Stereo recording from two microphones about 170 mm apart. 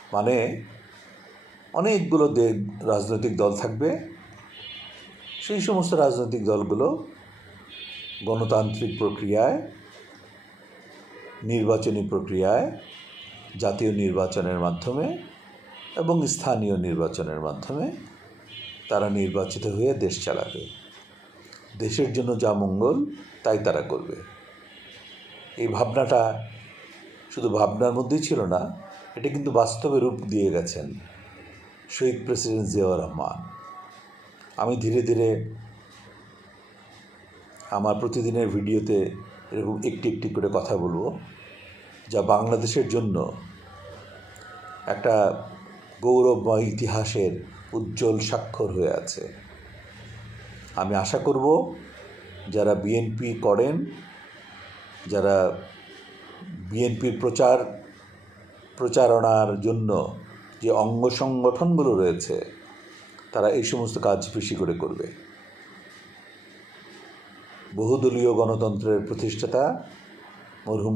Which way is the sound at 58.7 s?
15° left (ahead or behind).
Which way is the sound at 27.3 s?
10° left (ahead or behind).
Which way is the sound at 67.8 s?
15° left (ahead or behind).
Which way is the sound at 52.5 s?
15° left (ahead or behind).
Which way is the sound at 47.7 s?
15° left (ahead or behind).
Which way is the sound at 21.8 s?
15° left (ahead or behind).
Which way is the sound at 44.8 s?
15° left (ahead or behind).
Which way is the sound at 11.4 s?
15° left (ahead or behind).